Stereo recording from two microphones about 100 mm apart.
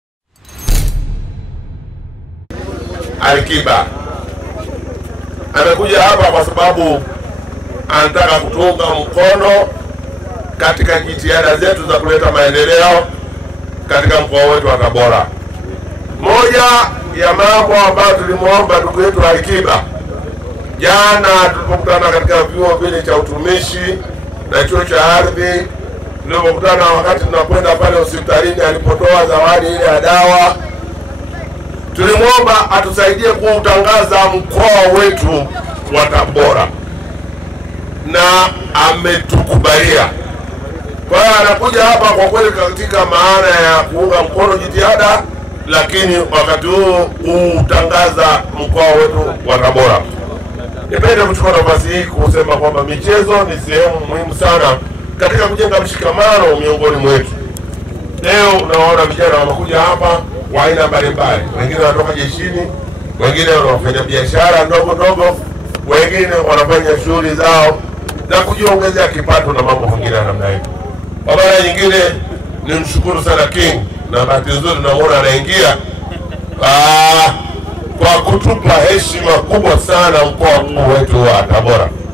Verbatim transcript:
Alikiba amekuja hapa kwa sababu anataka kutuunga mkono katika jitihada zetu za kuleta maendeleo katika mkoa wetu wa Tabora. Moja ya mambo ambayo tulimuomba ndugu yetu Alikiba jana tulipokutana katika vyuo vile cha utumishi na chuo cha ardhi, tulipokutana wakati tunakwenda pale hospitalini alipotoa zawadi ile ya dawa, tulimuomba atusaidie kuutangaza mkoa wetu wa Tabora, na ametukubalia. Kwa hiyo anakuja hapa kwa kweli katika maana ya kuunga mkono jitihada, lakini wakati huu kuutangaza mkoa wetu wa Tabora. Nipende kuchukua nafasi hii kusema kwamba michezo ni sehemu muhimu sana katika kujenga mshikamano miongoni mwetu. Leo unaona vijana wanakuja hapa wa aina mbalimbali. Wengine wanatoka jeshini, wengine wanafanya biashara ndogo ndogo, wengine wanafanya shughuli zao za kujiongezea kipato na mambo mengine ya namna hiyo. Kwa mara nyingine nimshukuru sana King, na bahati nzuri tunamuona anaingia kwa kutupa heshima kubwa sana mkoa wetu wa Tabora.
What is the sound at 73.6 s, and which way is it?
A man's voice, centre (ahead or behind).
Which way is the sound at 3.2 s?
Centre (ahead or behind).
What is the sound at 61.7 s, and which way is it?
A man's voice, 10° right (ahead or behind).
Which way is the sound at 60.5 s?
15° right (ahead or behind).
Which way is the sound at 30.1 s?
20° right (ahead or behind).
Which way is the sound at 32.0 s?
5° right (ahead or behind).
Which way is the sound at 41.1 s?
5° right (ahead or behind).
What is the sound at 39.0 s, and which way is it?
A man's voice, 5° right (ahead or behind).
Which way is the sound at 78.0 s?
5° right (ahead or behind).